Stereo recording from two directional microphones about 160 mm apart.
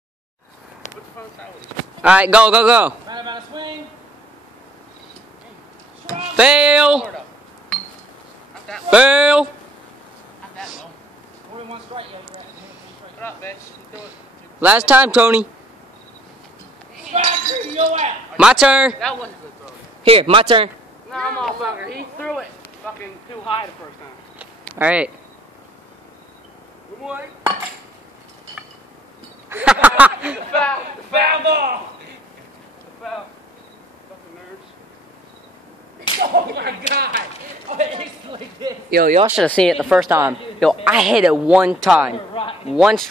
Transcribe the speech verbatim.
Alright, go, go, go. Roundabout swing. Fail. Fail. Last time, Tony. My turn. That wasn't a good throw. Here, my turn. No, motherfucker. He threw it fucking too high the first time. Alright. Good boy. The foul. The foul ball. The foul. Fucking nerds. Oh my god. Oh, it's like this. Yo, y'all should have seen it the first time. Yo, I hit it one time. One strike.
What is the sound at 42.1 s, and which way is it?
Speech, 35° left (ahead or behind).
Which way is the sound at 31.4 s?
80° right.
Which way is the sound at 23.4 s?
30° left (ahead or behind).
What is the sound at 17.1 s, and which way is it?
Speech, 40° right (ahead or behind).